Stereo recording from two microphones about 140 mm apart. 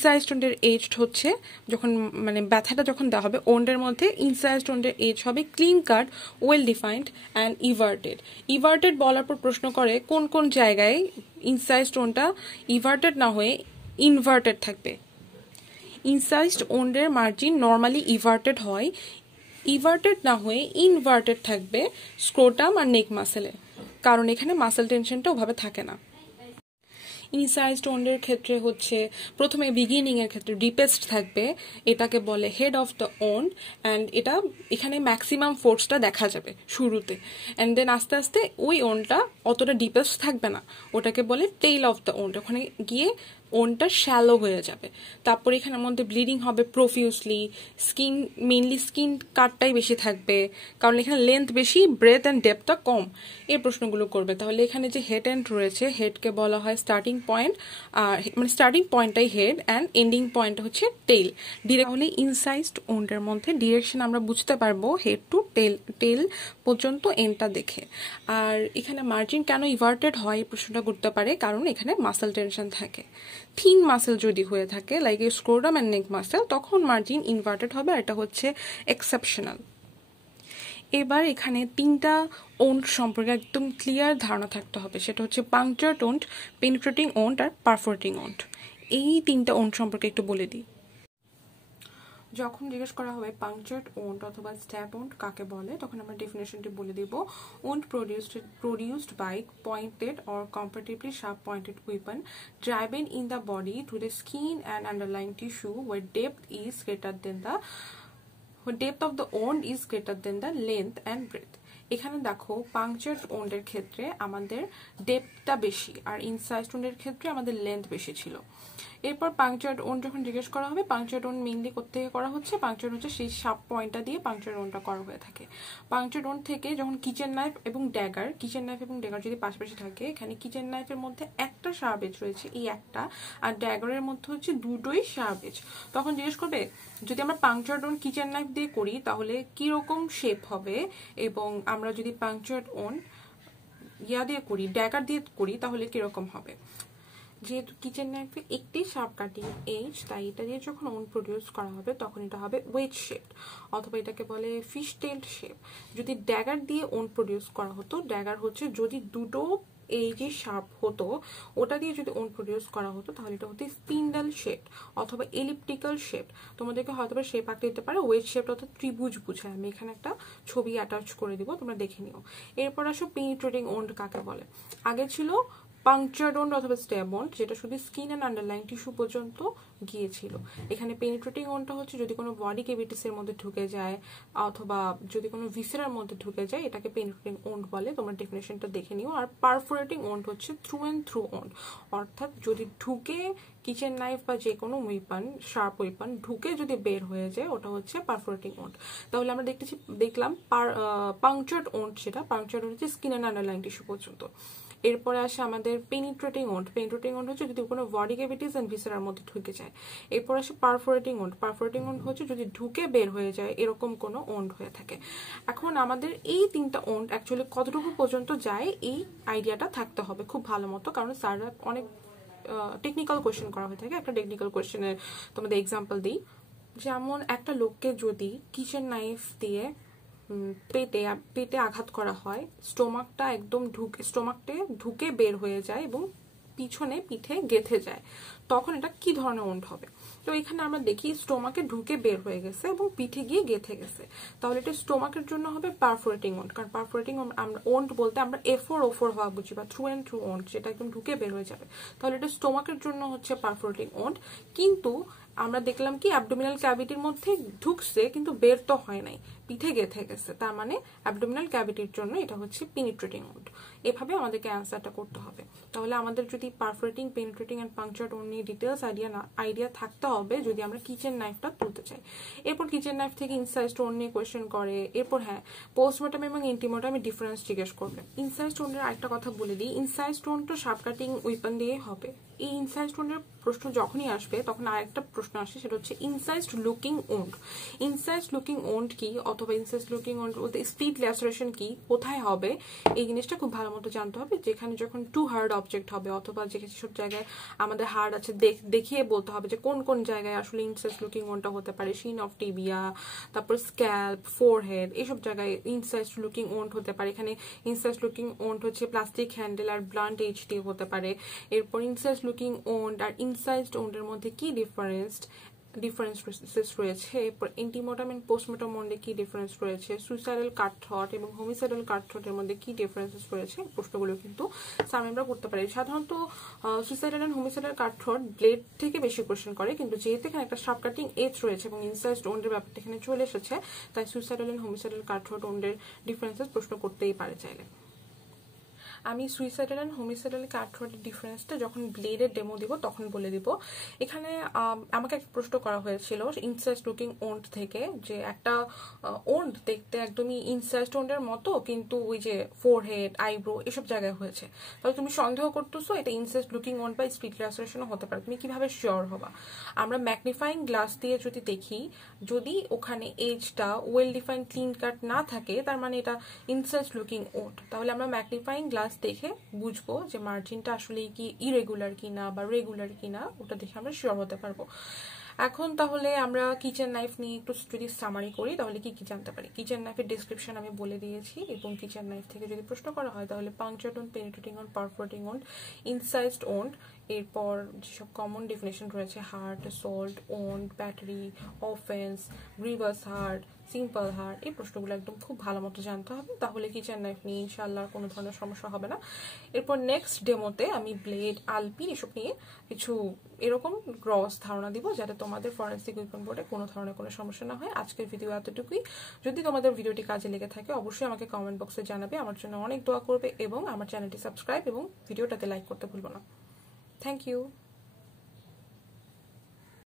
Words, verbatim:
Inside স্টোনের age হচ্ছে যখন মানে ব্যথাটা যখন দেওয়া হবে ওন্ডের মধ্যে, ইনসাইড স্টোনের এজ হবে clean cut, well defined and ইভার্টেড। ইভার্টেড বলার পর প্রশ্ন করে কোন কোন জায়গায় ইনসাইড স্টোনটা ইভার্টেড না হয়ে ইনভার্টেড থাকবে। ইনসাইজড ওন্ডের মার্জিন নর্মালি ইভার্টেড হয়, ইভার্টেড না হয়ে ইনভার্টেড থাকবে স্ক্রোটাম আর নেক মাসেলে, কারণ এখানে মাসেল টেনশনটা ওভাবে থাকে না। ইনসাইজড ওন্ডের ক্ষেত্রে হচ্ছে প্রথমে বিগিনিং এর ক্ষেত্রে ডিপেস্ট থাকবে, এটাকে বলে head of the owned, and এটা এখানে ম্যাক্সিমাম ফোর্সটা দেখা যাবে শুরুতে, অ্যান্ড দেন আস্তে আস্তে ওই ওন্ডটা অতটা ডিপেস্ট থাকবে না, ওটাকে বলে টেইল অফ দ্য ওন্ড, ওখানে গিয়ে ওনটা শ্যালো হয়ে যাবে। তারপর এখানের মধ্যে ব্লিডিং হবে প্রফিউসলি, স্কিন মেইনলি স্কিন কাটটাই বেশি থাকবে, কারণ এখানে লেন্থ বেশি, ব্রেথ অ্যান্ড ডেপথটা কম, এই প্রশ্নগুলো করবে। তাহলে এখানে যে হেড এন্ড রয়েছে, হেডকে বলা হয় স্টার্টিং পয়েন্ট, আর মানে starting পয়েন্টটাই head and ending point হচ্ছে টেইল। তাহলে ইনসাইজড ওন্ডের মধ্যে ডিরেকশন আমরা বুঝতে পারবো হেড টু টেল টেল পর্যন্ত এন্ডটা দেখে। আর এখানে মার্জিন কেন ইভার্টেড হয় এই প্রশ্নটা করতে পারে, কারণ এখানে মাসেল টেনশন থাকে। থিন মাসেল যদি হয়ে থাকে লাইক এই স্ক্রোটাম অ্যান্ড নেক মাসেল, তখন মার্জিন ইনভার্টেড হবে, আর এটা হচ্ছে এক্সেপশনাল। এবার এখানে তিনটা ওন্ড সম্পর্কে একদম ক্লিয়ার ধারণা থাকতে হবে, সেটা হচ্ছে পাংচার্ড ওন্ড, পেনিট্রেটিং ওন্ড আর পারফোরেটিং ওন্ড। এই তিনটা ওন্ড সম্পর্কে একটু বলে দিই। যখন জিজ্ঞেস করা হবে পাংচার্ড ওন্ড অথবা স্ট্যাব ওন্ড কাকে বলে, তখন আমরা ডেফিনেশনটি বলে দিব। Owned produced produced by pointed or comparatively sharp pointed weapon driven in the body to the skin and underlying tissue where depth is greater than the where depth of the wound is greater than the length and breadth. এখানে দেখো punctured ওন্ডের ক্ষেত্রে আমাদের ডেপথটা বেশি, আর inside ওন্ডের ক্ষেত্রে আমাদের length বেশি ছিল। এরপর পাংচার্ড ওন্ড যখন জিজ্ঞেস করা হবে, পাংচার্ড ওন্ড মেইনলি কোত্থেকে করা হচ্ছে, পাংচার্ড হচ্ছে সেই শার্প পয়েন্টটা দিয়ে পাংচার্ড ওন্ডটা করা হয়ে থাকে। পাংচার্ড ওন্ড থেকে যখন কিচেন নাইফ এবং ড্যাগার, কিচেন নাইফ এবং ড্যাগার যদি পাশাপাশি থাকে, এখানে কিচেন নাইফের মধ্যে একটা শার্প এজ রয়েছে, এই একটা, আর ড্যাগারের মধ্যে হচ্ছে দুটোই শার্প এজ। তখন জিজ্ঞেস করবে যদি আমরা পাংচার্ড ওন্ড কিচেন নাইফ দিয়ে করি তাহলে কিরকম শেপ হবে, এবং আমরা যদি পাংচার্ড ওন্ড ইয়া দিয়ে করি, ড্যাগার দিয়ে করি, তাহলে কিরকম হবে। যেহেতু কিচেন নাইফে একটি শার্প কাটিং এজ, তাই এটা দিয়ে যখন ওন্ড প্রডিউস করা হবে তখন এটা হবে ওয়েজ শেপ, অথবা এটাকে বলে ফিশ টেইলড শেপ। যদি ড্যাগার দিয়ে ওন্ড প্রডিউস করা হতো, ড্যাগার হচ্ছে যদি দুটো এই যে শার্প হতো ওটা দিয়ে যদি ওন্ড প্রডিউস করা হতো তাহলে এটা হতো স্পিন্ডল শেপ অথবা এলিপ্টিক্যাল শেপ। তোমাদেরকে হয়তো বা শেপ আঁকতে দিতে পারে ওয়েজ শেপ অর্থাৎ ত্রিভুজ বুঝায়, আমি এখানে একটা ছবি অ্যাটাচ করে দিব, তোমরা দেখে নিও। এরপর আসো পেনিট্রেটিং ওন্ড কাকে বলে। আগে ছিল পাংচার্ড ওন্ড অথবা স্ট্যাব ওন্ড, যেটা শুধু স্কিন অ্যান্ড আন্ডারলাইন টিস্যু পর্যন্ত গিয়েছিল। এখানে পেনিট্রেটিং ওন্ডটা হচ্ছে যদি কোনো বডি ক্যাভিটিসের মধ্যে ঢুকে যায় অথবা যদি কোনো ভিসেরার মধ্যে ঢুকে যায়, এটাকে পেনিট্রেটিং ওন্ড বলে, তোমরা ডেফিনেশনটা দেখে নিও। আর পারফোরেটিং ওন্ড হচ্ছে থ্রু অ্যান্ড থ্রু ওন্ড, অর্থাৎ যদি ঢুকে কিচেন নাইফ বা যে কোনো ওয়েপন, শার্প ওয়েপন ঢুকে যদি বের হয়ে যায়, ওটা হচ্ছে পারফোরেটিং ওন্ড। তাহলে আমরা দেখতেছি দেখলাম পাংচার্ড ওন্ড, সেটা পাংচার্ড হচ্ছে স্কিন অ্যান্ড আন্ডারলাইন টিস্যু পর্যন্ত। এরপরে আসে আমাদের পেনিট্রেটিং ওন্ড। পেনিট্রেটিং ওন্ড হচ্ছে যদি কোনো বডি ক্যাভিটিস এন্ড ভিসেরার মধ্যে ঢুকে যায়। এরপর আসে পারফোরেটিং ওন্ড। পারফোরেটিং ওন্ড হচ্ছে যদি ঢুকে বের হয়ে যায় এরকম কোনো ওন্ড হয়ে থাকে। এখন আমাদের এই তিনটা ওন্ড অ্যাকচুয়ালি কতটুকু পর্যন্ত যায় এই আইডিয়াটা থাকতে হবে খুব ভালো মতো, কারণ স্যাররা অনেক টেকনিক্যাল কোয়েশ্চেন করা হয়ে থাকে। একটা টেকনিক্যাল কোয়েশ্চেনের তোমাদের এক্সাম্পল দিই, যেমন একটা লোককে যদি কিচেন নাইফ দিয়ে পেটে পেটে আঘাত করা হয়, স্টোমাকটা একদম ঢুকে স্টোমাকটে ঢুকে বের হয়ে যায় এবং পিছনে পিঠে গেঁথে যায়, তখন এটা কি ধরনের ওন্ড হবে? তো এখানে আমরা দেখি স্টোমাকে ঢুকে বের হয়ে গেছে এবং পিঠে গিয়ে গেঁথে গেছে, তাহলে এটা স্টোমাকের জন্য হবে পারফোরেটিং ওন্ড। কারণ পারফোরেটিং আমরা ওন্ড বলতে আমরা এফোর ওফোর হওয়া বুঝি, বা থ্রু অ্যান্ড থ্রু ওন্ড, যেটা একদম ঢুকে বের হয়ে যাবে, তাহলে এটা স্টোমাকের জন্য হচ্ছে পারফোরেটিং ওন্ড। কিন্তু আমরা দেখলাম কি অ্যাবডোমিনাল ক্যাভিটির মধ্যে ঢুকছে কিন্তু বের তো হয় নাই, পিঠে গেঁথে গেছে, তার মানে অ্যাবডোমিনাল ক্যাভিটির জন্য এটা হচ্ছে পেনিট্রেটিং ওন্ড। এভাবে আমাদেরকে অ্যান্সারটা করতে হবে। তাহলে আমাদের যদি perforating, penetrating and punctured owned নিয়ে ডিটেলস আইডিয়া না আইডিয়া থাকতে হবে যদি আমরা কিচেন নাইফটা তুলতে চাই। এরপর কিচেন নাইফ থেকে ইনসাইজড ওন্ড নিয়ে কোয়েশ্চেন করে। এরপর হ্যাঁ, পোস্টমর্টম এবং ইন্টিমর্টমে ডিফারেন্স জিজ্ঞেস করবে। ইনসাইজড ওন্ডের আরেকটা কথা বলে দিই, ইনসাইজড ওন্ড তো শার্প কাটিং উইপন দিয়ে হবে। এই ইনসাইজড ওন্ডের প্রশ্ন যখনই আসবে তখন আরেকটা প্রশ্ন আসে, সেটা হচ্ছে incised looking owned. Incised looking owned কি, অথবা ইনসাইজড লুকিং ওন্ড বলতে স্পিড ল্যাসারেশন কি, কোথায় হবে, এই জিনিসটা খুব ভালো মতো জানতে হবে। যেখানে যখন টু হার্ড অবজেক্ট হবে, অথবা যেসব জায়গায় আমাদের হার্ড আছে দেখিয়ে বলতে হবে যে কোন কোন জায়গায় আসলে ইনসাইজড লুকিং ওন্ডটা হতে পারে। শিন অফ টিবিয়া, তারপর স্ক্যাল্প, ফোরহেড, এইসব জায়গায় ইনসাইজড লুকিং ওন্ড হতে পারে। এখানে ইনসাইজড লুকিং ওন্ড হচ্ছে প্লাস্টিক হ্যান্ডেল আর ব্লান্ট এইচ দিয়ে হতে পারে। এরপর ইনসাইজড লুকিং ওন্ড আর ইনসাইজড ওন্ডের মধ্যে কি ডিফারেন্স ডিফারেন্সেস রয়েছে, এরপর ইন্টিমর্টম এন্ড পোস্টমর্টম ওন্ডে কি ডিফারেন্স রয়েছে, সুইসাইডাল কাট থট এবং হোমিসাইডাল কাট থটের মধ্যে কি ডিফারেন্সেস রয়েছে, প্রশ্নগুলো কিন্তু সামনে আমরা করতে পারি। সাধারণত suicidal and homicidal cut thought blade থেকে বেশি কোয়েশ্চেন করে, কিন্তু যেহেতু এখানে একটা শার্প কাটিং এজ রয়েছে এবং ইনসাইজড ওন্ডের ব্যাপারটা এখানে চলে এসেছে, তাই suicidal and homicidal cut thought ওন্ডের differences প্রশ্ন করতেই পারে চাইলে। আমি সুইসাইডাল এন্ড হোমিসাইডাল কাট থটের ডিফারেন্সটা যখন ব্লেডের ডেমো দিব তখন বলে দিব। এখানে আমাকে একটা প্রশ্ন করা হয়েছিল ইনসাইজড লুকিং ওন্ড থেকে, যে একটা ওন্ড দেখতে একদমই ইনসাইজড ওন্ডের মতো, কিন্তু ওই যে ফোরহেড, আইব্রো এসব জায়গায় হয়েছে, তাহলে তুমি সন্দেহ করতেছো এটা ইনসাইজড লুকিং ওন্ড বা স্পিড ল্যাসারেশনও হতে পারে, তুমি কিভাবে শিওর হবা? আমরা ম্যাগনিফাইং গ্লাস দিয়ে যদি দেখি, যদি ওখানে এজটা ওয়েল ডিফাইন্ড ক্লিন কাট না থাকে, তার মানে এটা ইনসাইজড লুকিং ওন্ড। তাহলে আমরা ম্যাগনিফাইং গ্লাস দেখে বুঝবো যে মার্জিনটা আসলে কি ইরেগুলার কিনা বা রেগুলার কিনা, ওটা দেখে আমরা শিওর হতে পারবো। এখন তাহলে আমরা কিচেন নাইফ নিয়ে একটু যদি সামারি করি, তাহলে কি কি জানতে পারি? কিচেন নাইফের ডিসক্রিপশন আমি বলে দিয়েছি, এবং কিচেন নাইফ থেকে যদি প্রশ্ন করা হয় তাহলে punctured owned, penetrating owned, perforating owned, incised owned, এরপর যেসব কমন ডেফিনেশন রয়েছে heart, salt, owned, battery, offence, grievous heart, simple heart, এই প্রশ্নগুলো একদম খুব ভালো মতো জানতে হবে, তাহলে কিচেন নাইফ নিয়ে ইনশাআল্লাহ কোনো ধরনের সমস্যা হবে না। এরপর নেক্সট ডেমোতে আমি ব্লেড, আলপি এসব নিয়ে কিছু এরকম গ্রস ধারণা দিব, যাতে তোমাদের ফরেন্সিক উইপন বোর্ডে কোনো ধরনের কোনো সমস্যা না হয়। আজকের ভিডিও এতটুকুই। যদি তোমাদের ভিডিওটি কাজে লেগে থাকে অবশ্যই আমাকে কমেন্ট বক্সে জানাবে, আমার জন্য অনেক দোয়া করবে, এবং আমার চ্যানেলটি সাবস্ক্রাইব এবং ভিডিওটাতে লাইক করতে ভুলবো না। Thank you.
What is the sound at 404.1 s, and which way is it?
Speech, 10° left (ahead or behind).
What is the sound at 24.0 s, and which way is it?
Speech, 30° left (ahead or behind).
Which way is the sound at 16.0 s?
15° left (ahead or behind).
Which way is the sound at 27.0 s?
40° left (ahead or behind).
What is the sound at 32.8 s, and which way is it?
Speech, 50° left (ahead or behind).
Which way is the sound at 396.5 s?
5° left (ahead or behind).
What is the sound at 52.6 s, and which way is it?
Speech, 40° left (ahead or behind).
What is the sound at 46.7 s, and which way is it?
Speech, 45° left (ahead or behind).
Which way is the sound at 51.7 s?
15° left (ahead or behind).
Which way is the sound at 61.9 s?
20° left (ahead or behind).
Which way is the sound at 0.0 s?
30° left (ahead or behind).